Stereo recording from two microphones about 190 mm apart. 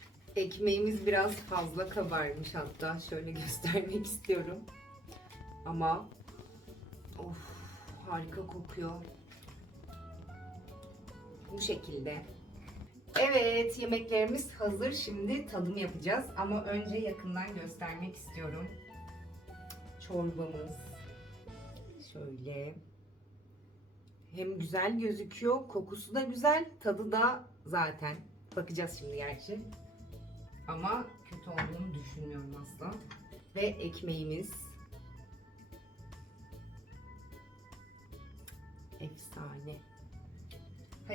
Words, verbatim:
Ekmeğimiz biraz fazla kabarmış, hatta şöyle göstermek istiyorum. Ama of, harika kokuyor. Bu şekilde. Evet, yemeklerimiz hazır. Şimdi tadım yapacağız. Ama önce yakından göstermek istiyorum. Çorbamız. Şöyle. Hem güzel gözüküyor, kokusu da güzel, tadı da zaten. Bakacağız şimdi gerçi. Ama kötü olduğunu düşünmüyorum asla. Ve ekmeğimiz. Efsane.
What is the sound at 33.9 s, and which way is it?
A woman's voice, 20° left (ahead or behind).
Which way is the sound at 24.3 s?
20° left (ahead or behind).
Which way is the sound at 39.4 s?
25° left (ahead or behind).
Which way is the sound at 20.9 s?
Centre (ahead or behind).